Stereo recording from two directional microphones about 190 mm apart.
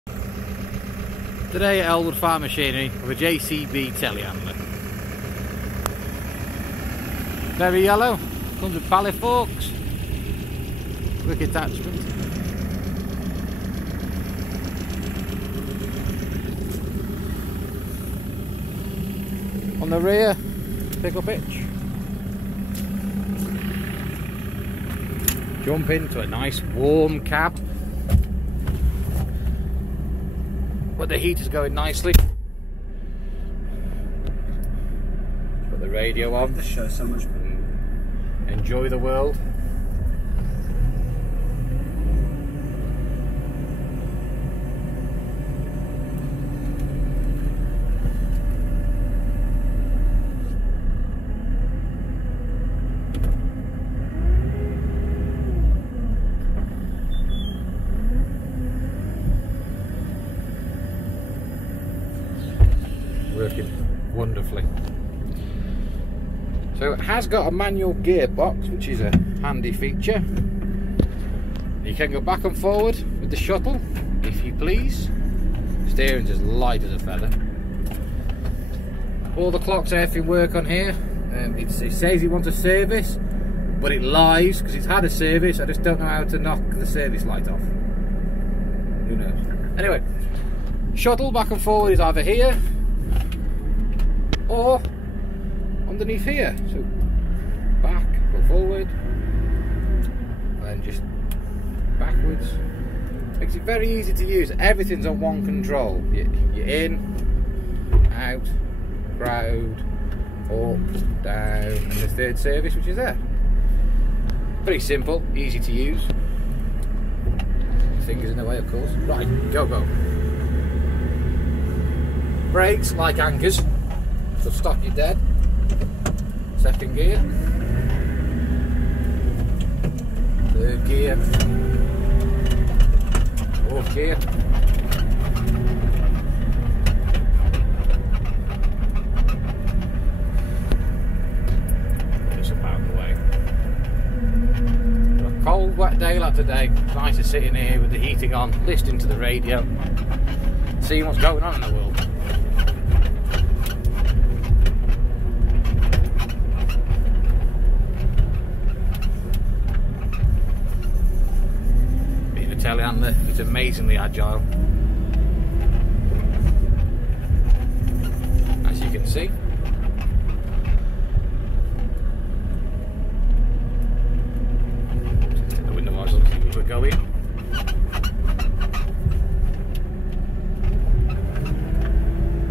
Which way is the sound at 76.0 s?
Centre (ahead or behind).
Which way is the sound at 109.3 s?
10° left (ahead or behind).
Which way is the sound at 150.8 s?
15° right (ahead or behind).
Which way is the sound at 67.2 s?
20° left (ahead or behind).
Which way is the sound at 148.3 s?
5° left (ahead or behind).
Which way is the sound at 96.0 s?
10° left (ahead or behind).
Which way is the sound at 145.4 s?
5° left (ahead or behind).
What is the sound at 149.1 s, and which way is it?
Speech, 10° right (ahead or behind).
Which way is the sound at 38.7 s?
10° left (ahead or behind).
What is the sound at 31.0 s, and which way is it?
Speech, 5° right (ahead or behind).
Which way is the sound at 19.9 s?
15° right (ahead or behind).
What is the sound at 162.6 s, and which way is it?
Speech, 10° right (ahead or behind).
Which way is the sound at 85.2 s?
20° left (ahead or behind).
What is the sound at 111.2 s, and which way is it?
Speech, 10° left (ahead or behind).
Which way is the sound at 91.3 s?
5° left (ahead or behind).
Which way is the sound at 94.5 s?
15° left (ahead or behind).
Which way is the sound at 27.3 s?
10° right (ahead or behind).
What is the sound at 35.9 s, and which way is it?
Speech, 15° left (ahead or behind).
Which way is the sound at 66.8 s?
10° left (ahead or behind).